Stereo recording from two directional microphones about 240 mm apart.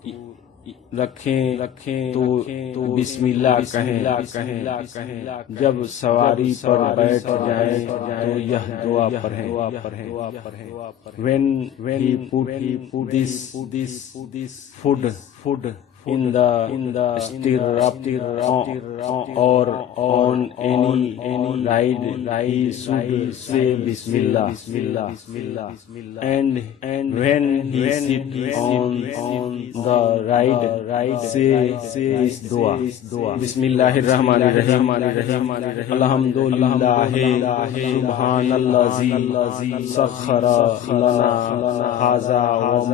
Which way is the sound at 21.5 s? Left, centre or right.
Left.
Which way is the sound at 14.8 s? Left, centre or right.
Left.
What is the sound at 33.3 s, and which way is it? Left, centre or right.
A man's voice, left.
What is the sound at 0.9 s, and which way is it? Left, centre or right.
Speech, left.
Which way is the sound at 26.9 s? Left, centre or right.
Left.